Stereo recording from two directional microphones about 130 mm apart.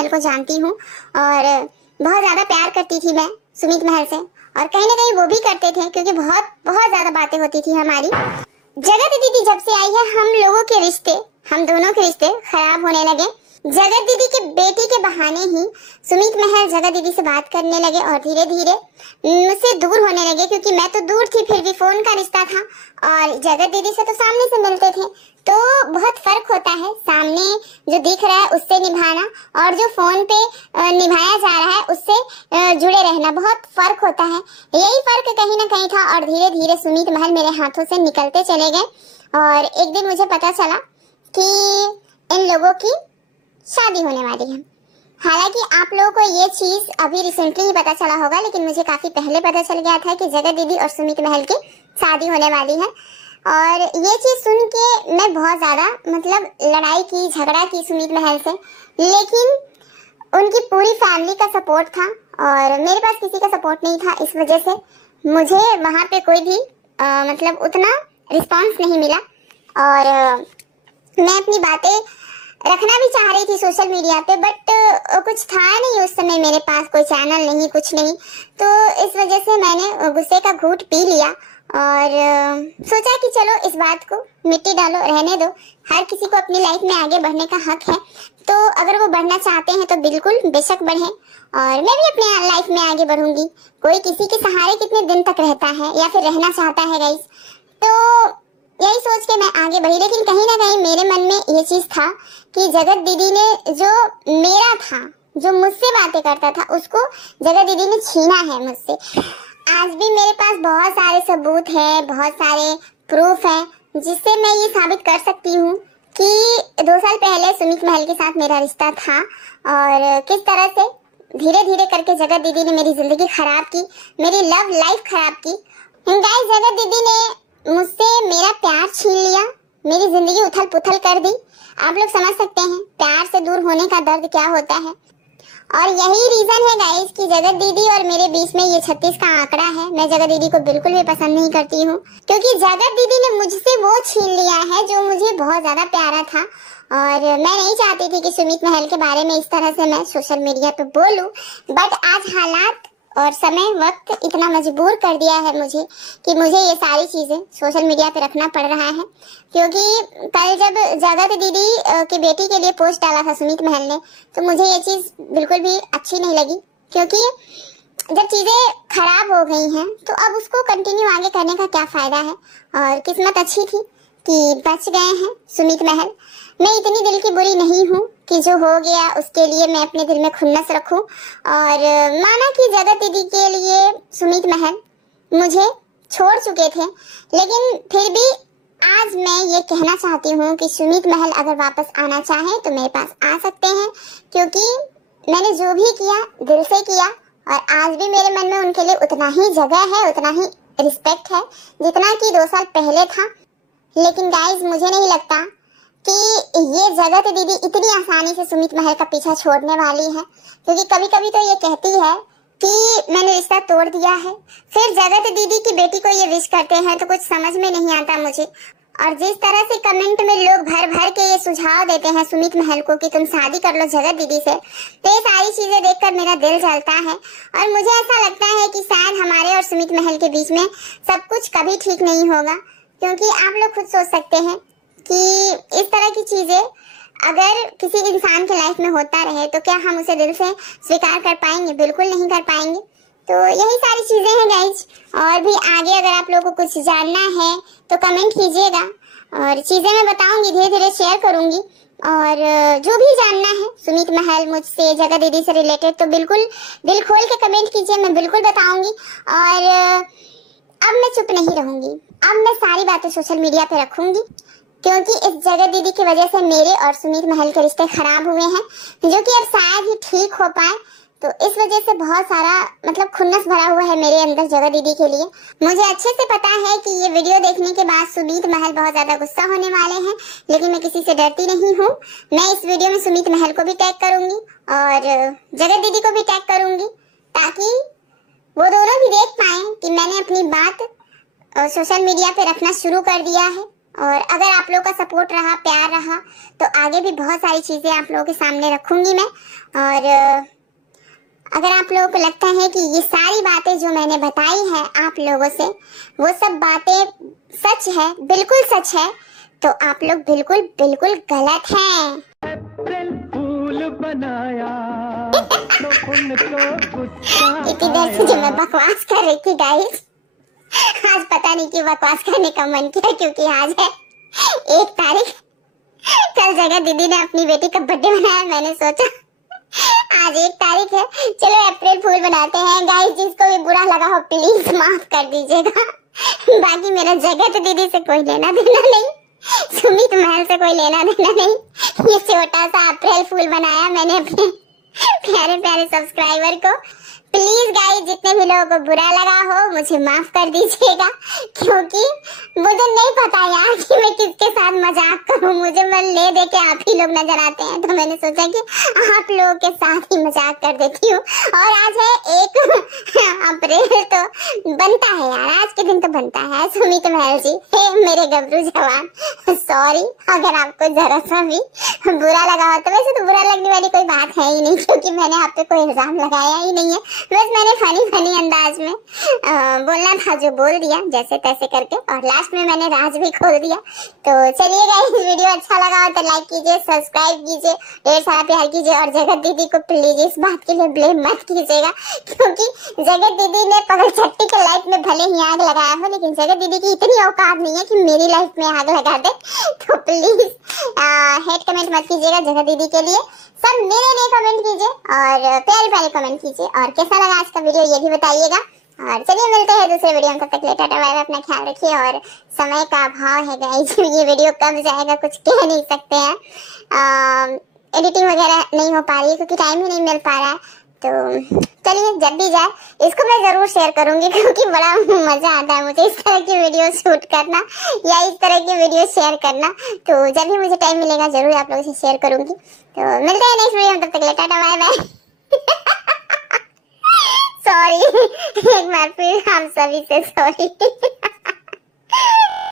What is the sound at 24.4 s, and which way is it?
A child's voice, 25° right (ahead or behind).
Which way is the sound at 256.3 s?
50° right (ahead or behind).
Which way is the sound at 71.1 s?
35° right (ahead or behind).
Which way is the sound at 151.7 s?
25° right (ahead or behind).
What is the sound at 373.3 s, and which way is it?
A child's voice, 40° right (ahead or behind).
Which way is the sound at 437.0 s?
35° right (ahead or behind).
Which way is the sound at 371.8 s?
25° right (ahead or behind).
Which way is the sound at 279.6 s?
45° right (ahead or behind).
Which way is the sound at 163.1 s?
45° right (ahead or behind).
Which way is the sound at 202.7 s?
35° right (ahead or behind).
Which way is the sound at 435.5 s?
35° right (ahead or behind).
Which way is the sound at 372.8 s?
25° right (ahead or behind).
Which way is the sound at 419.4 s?
30° right (ahead or behind).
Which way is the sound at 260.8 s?
45° right (ahead or behind).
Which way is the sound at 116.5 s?
40° right (ahead or behind).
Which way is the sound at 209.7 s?
30° right (ahead or behind).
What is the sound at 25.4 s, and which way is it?
A child's voice, 50° right (ahead or behind).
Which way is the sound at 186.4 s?
45° right (ahead or behind).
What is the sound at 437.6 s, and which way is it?
A child's voice, 20° right (ahead or behind).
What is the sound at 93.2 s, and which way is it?
A child's voice, 40° right (ahead or behind).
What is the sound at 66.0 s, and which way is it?
A child's voice, 40° right (ahead or behind).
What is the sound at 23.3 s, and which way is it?
A child's voice, 55° right (ahead or behind).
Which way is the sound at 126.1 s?
35° right (ahead or behind).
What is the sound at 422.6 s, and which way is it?
A child's voice, 20° right (ahead or behind).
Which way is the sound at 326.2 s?
55° right (ahead or behind).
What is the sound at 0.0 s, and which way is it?
A child's voice, 55° right (ahead or behind).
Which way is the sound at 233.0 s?
45° right (ahead or behind).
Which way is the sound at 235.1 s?
50° right (ahead or behind).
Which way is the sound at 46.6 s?
35° right (ahead or behind).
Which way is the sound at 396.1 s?
25° right (ahead or behind).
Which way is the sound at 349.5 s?
45° right (ahead or behind).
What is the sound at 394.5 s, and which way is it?
A child's voice, 25° right (ahead or behind).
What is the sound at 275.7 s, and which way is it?
A child's voice, 50° right (ahead or behind).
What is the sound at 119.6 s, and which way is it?
A child's voice, 35° right (ahead or behind).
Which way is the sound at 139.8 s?
45° right (ahead or behind).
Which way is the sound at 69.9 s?
25° right (ahead or behind).